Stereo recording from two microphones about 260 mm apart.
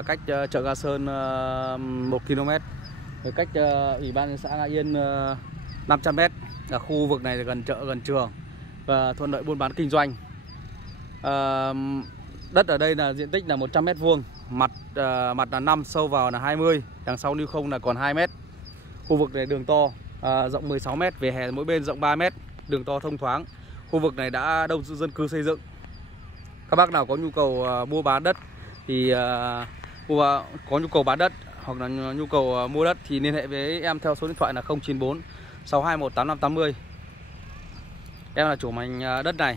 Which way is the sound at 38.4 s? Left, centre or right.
Centre.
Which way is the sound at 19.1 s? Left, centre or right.
Centre.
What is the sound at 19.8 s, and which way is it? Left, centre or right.
Speech, centre.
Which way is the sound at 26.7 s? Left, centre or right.
Centre.